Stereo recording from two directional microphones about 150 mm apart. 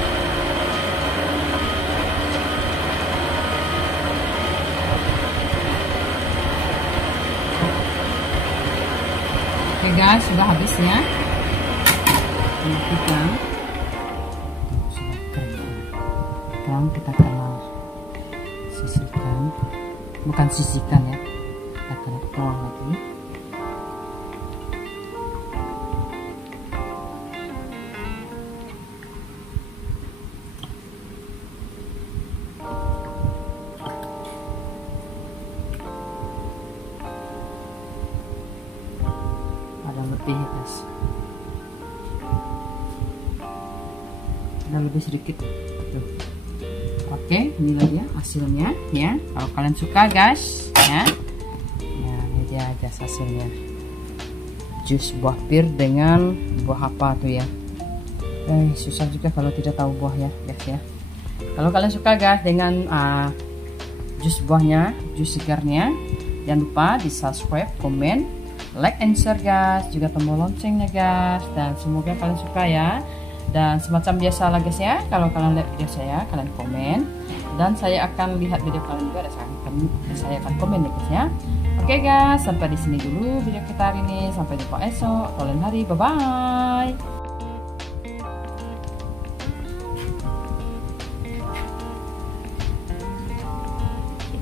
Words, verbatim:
Oke guys, sudah habis ya. Kita sudah kering. Sekarang kita akan sisihkan, bukan sisihkan ya, kita akan tuang lagi. Ada lebih guys, ada lebih sedikit tuh. Oke, inilah dia hasilnya ya. Kalau kalian suka guys ya, nah ini dia guys hasilnya, jus buah pir dengan buah apa tuh ya. Eh, susah juga kalau tidak tahu buah ya guys ya. Kalau kalian suka guys dengan uh, jus buahnya, jus segarnya, jangan lupa di subscribe, komen, like and share guys, juga tombol loncengnya guys, dan semoga kalian suka ya. Dan semacam biasa lah guys ya, kalau kalian lihat video saya, kalian komen, dan saya akan lihat video kalian juga, dan saya akan komen ya guys ya. Oke guys, sampai di sini dulu video kita hari ini, sampai jumpa esok atau lain hari, bye bye.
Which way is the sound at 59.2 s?
30° left (ahead or behind).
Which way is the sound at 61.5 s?
5° left (ahead or behind).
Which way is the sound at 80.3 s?
5° right (ahead or behind).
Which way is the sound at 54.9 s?
15° left (ahead or behind).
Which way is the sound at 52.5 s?
Centre (ahead or behind).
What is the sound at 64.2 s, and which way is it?
A woman's voice, centre (ahead or behind).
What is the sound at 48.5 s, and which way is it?
Speech, 20° left (ahead or behind).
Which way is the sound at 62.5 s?
15° left (ahead or behind).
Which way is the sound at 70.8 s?
Centre (ahead or behind).